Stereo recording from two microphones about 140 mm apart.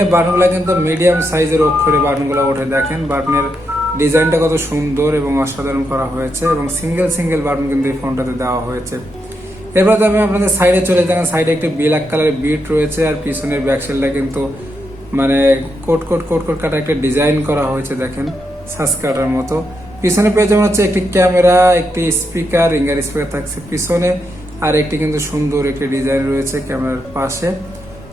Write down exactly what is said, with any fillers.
বাটনগুলো কিন্তু মিডিয়াম সাইজের অক্ষরে বাটনগুলো ওঠে, দেখেন বাটনের ডিজাইনটা কত সুন্দর এবং অসাধারণ করা হয়েছে এবং সিঙ্গেল সিঙ্গেল বাটন কিন্তু এই ফোনটাতে দেওয়া হয়েছে। এরপর তো আমি আপনাদের সাইডে চলে যান, সাইডে একটি ব্ল্যাক কালারের বিট রয়েছে আর পিছনের ব্যাকসেলটা কিন্তু মানে কোট কোট কোট কোট কাটা একটা ডিজাইন করা হয়েছে, দেখেন সাস কাটার মতো। পিছনে পেয়ে যেমন হচ্ছে একটি ক্যামেরা, একটি স্পিকার, রিঙ্গার স্পিকার থাকছে পিছনে, আর একটি কিন্তু সুন্দর একটি ডিজাইন রয়েছে ক্যামেরার পাশে।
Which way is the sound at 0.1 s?
15° right (ahead or behind).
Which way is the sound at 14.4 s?
15° right (ahead or behind).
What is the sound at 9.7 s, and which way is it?
Speech, 15° right (ahead or behind).